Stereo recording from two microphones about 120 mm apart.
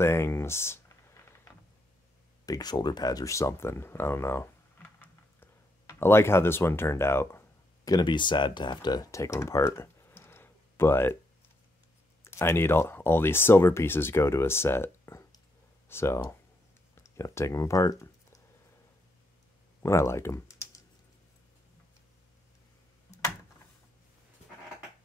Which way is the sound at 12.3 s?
25° left (ahead or behind).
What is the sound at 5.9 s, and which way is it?
Speech, 20° left (ahead or behind).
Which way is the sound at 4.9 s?
15° left (ahead or behind).